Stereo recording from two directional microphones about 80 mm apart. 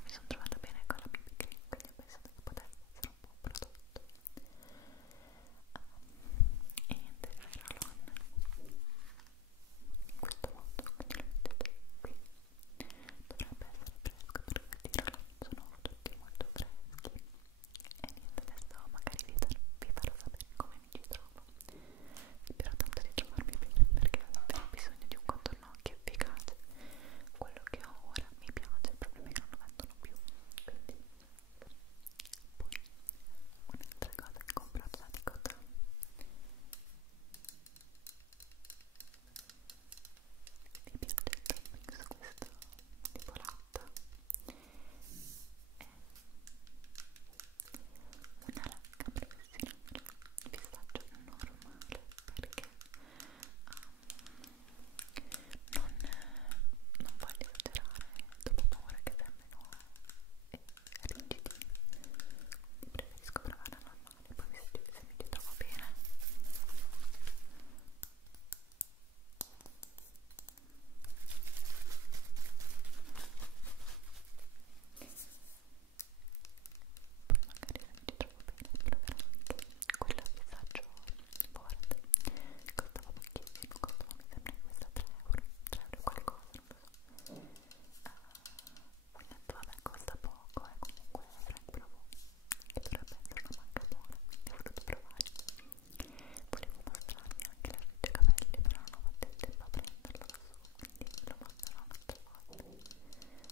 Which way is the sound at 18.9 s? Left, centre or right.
Right.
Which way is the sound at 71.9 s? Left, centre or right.
Right.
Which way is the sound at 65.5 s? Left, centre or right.
Left.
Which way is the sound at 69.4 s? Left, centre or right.
Left.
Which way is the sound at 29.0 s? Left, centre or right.
Centre.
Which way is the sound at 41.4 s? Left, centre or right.
Right.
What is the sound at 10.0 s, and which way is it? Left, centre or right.
Whispering, left.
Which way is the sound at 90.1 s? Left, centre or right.
Left.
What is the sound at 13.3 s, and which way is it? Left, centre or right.
Whispering, left.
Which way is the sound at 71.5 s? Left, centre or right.
Right.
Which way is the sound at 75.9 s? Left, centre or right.
Left.